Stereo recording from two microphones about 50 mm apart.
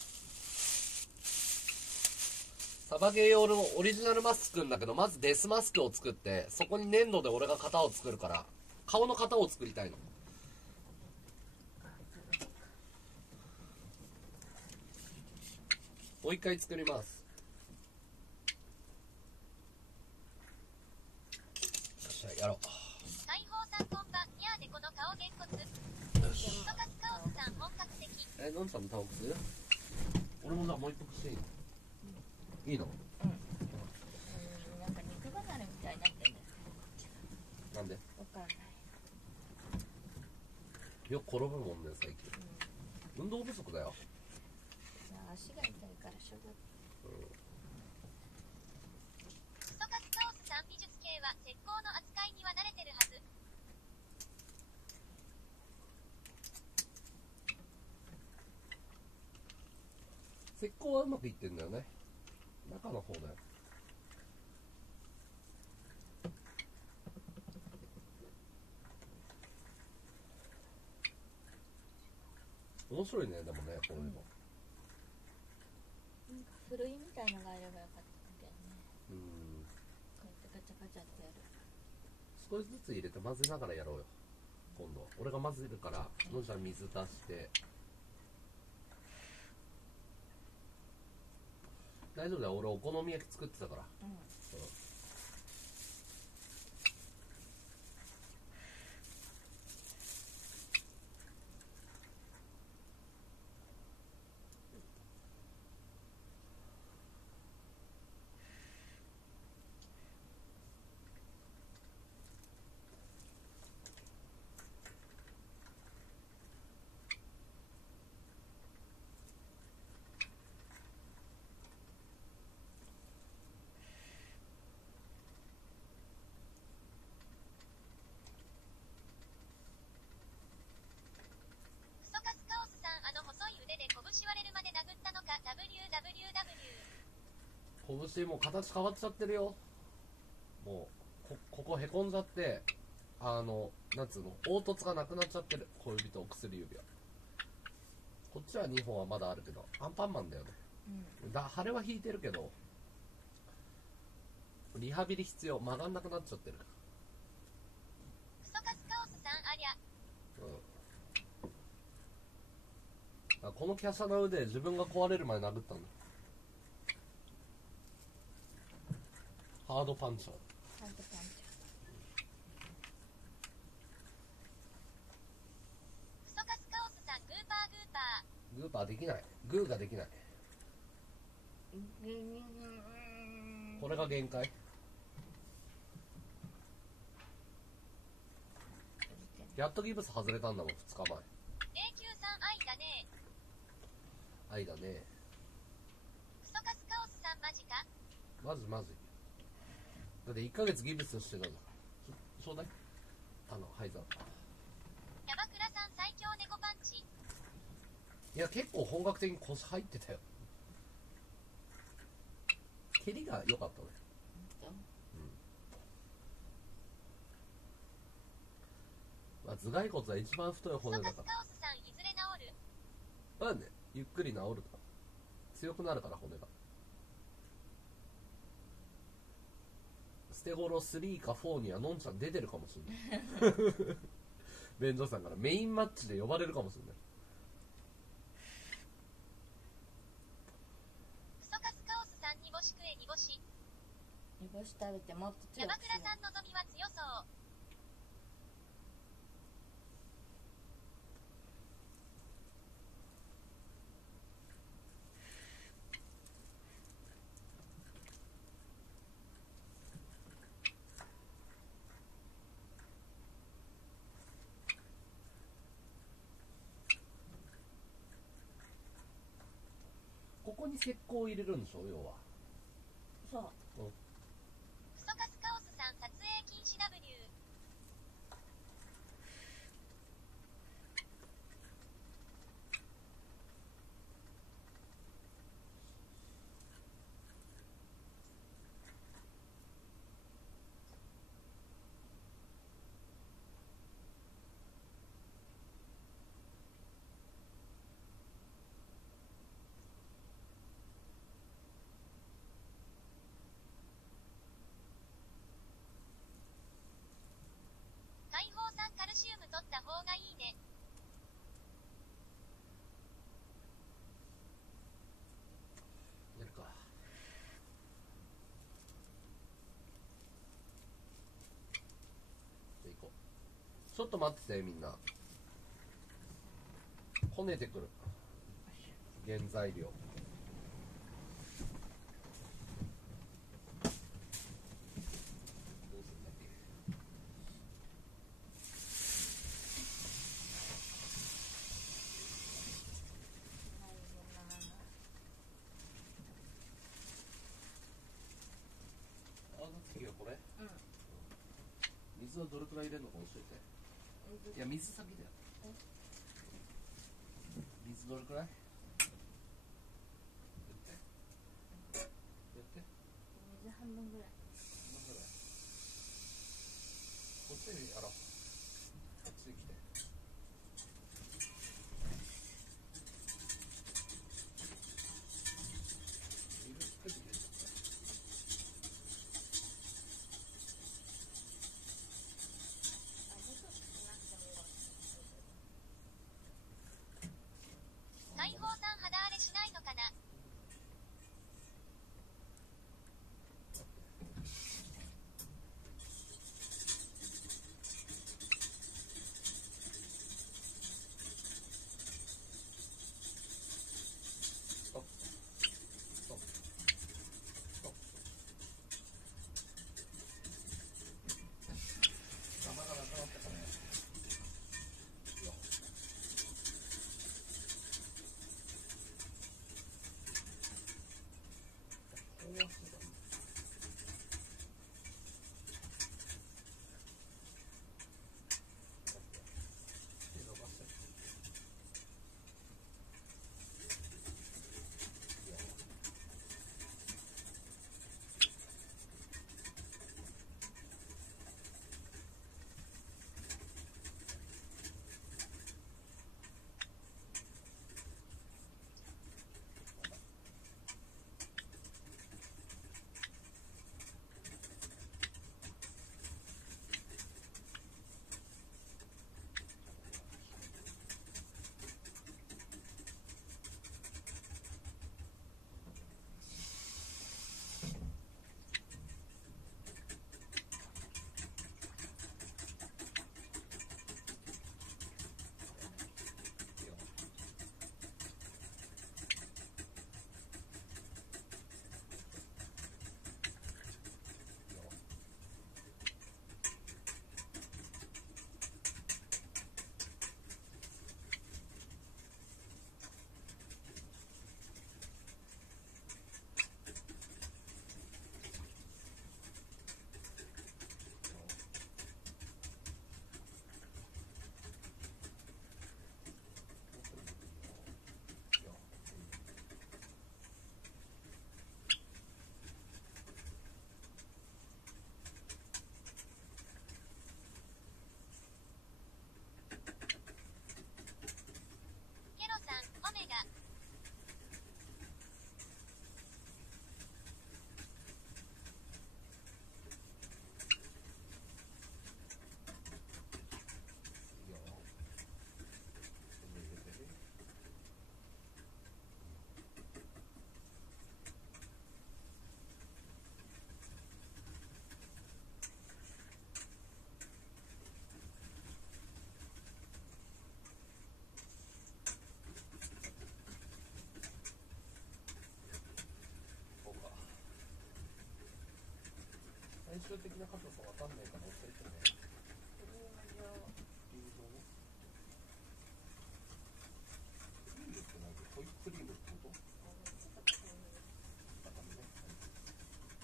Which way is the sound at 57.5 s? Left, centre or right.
Left.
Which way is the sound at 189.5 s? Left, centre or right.
Left.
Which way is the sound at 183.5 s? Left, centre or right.
Centre.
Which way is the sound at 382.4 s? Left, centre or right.
Left.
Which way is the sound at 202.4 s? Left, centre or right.
Left.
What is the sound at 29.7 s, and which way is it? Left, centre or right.
Vehicle, left.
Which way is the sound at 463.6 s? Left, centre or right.
Left.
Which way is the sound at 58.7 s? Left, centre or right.
Left.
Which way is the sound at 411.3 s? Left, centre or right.
Left.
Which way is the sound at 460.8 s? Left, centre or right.
Left.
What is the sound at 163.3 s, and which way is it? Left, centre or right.
A man's voice, left.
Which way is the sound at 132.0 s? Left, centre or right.
Right.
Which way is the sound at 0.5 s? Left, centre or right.
Centre.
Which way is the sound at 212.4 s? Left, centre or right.
Left.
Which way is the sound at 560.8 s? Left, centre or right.
Left.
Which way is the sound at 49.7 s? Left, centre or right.
Right.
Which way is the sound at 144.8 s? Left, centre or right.
Left.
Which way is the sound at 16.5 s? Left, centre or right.
Left.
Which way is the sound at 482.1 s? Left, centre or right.
Left.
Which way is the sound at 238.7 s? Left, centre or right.
Left.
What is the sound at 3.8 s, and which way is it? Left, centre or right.
A man's voice, centre.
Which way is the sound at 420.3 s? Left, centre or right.
Left.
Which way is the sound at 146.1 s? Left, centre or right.
Left.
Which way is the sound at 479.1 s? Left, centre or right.
Left.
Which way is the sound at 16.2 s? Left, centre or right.
Centre.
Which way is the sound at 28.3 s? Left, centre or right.
Left.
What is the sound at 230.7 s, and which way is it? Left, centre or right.
A woman's voice, left.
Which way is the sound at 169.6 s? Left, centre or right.
Left.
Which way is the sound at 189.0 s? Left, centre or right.
Left.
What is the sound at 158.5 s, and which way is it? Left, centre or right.
Vehicle, right.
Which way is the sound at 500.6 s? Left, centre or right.
Left.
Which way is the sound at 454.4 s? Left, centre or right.
Left.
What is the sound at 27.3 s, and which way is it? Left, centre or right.
Vehicle, right.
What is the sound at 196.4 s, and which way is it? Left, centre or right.
Vehicle, right.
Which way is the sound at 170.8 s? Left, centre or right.
Centre.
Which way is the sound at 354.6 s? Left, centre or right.
Left.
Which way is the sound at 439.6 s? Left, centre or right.
Left.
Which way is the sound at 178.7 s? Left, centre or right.
Left.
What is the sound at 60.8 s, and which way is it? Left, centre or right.
Speech, left.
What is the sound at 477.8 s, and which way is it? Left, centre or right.
Vehicle, left.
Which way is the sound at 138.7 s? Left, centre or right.
Left.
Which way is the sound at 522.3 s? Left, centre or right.
Right.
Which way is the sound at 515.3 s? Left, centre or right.
Left.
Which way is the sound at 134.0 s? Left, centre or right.
Right.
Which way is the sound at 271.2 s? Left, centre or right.
Centre.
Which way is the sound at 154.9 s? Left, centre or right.
Left.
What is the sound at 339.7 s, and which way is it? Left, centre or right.
Steam, left.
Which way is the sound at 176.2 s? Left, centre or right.
Right.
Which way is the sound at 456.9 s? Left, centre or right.
Left.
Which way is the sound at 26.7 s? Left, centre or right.
Right.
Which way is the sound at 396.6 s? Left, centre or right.
Left.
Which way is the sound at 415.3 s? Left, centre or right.
Left.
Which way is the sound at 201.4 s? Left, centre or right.
Left.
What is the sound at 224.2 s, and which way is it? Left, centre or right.
Speech, left.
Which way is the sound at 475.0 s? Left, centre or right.
Left.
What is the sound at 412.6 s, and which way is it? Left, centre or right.
Music, left.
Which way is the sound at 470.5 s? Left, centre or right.
Left.